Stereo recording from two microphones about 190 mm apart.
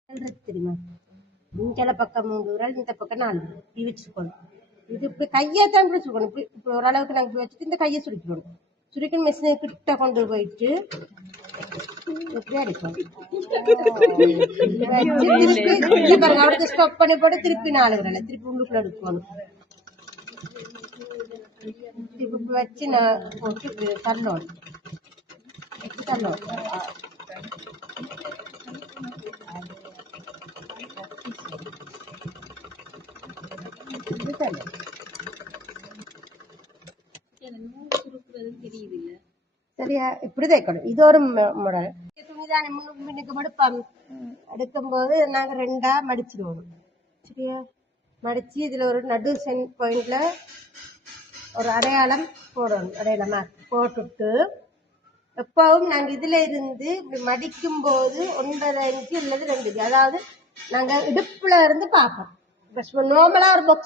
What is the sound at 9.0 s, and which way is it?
A woman's voice, 30° right (ahead or behind).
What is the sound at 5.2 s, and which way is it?
A woman's voice, 30° right (ahead or behind).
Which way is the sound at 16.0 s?
30° right (ahead or behind).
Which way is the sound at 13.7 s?
5° right (ahead or behind).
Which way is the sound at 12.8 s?
25° right (ahead or behind).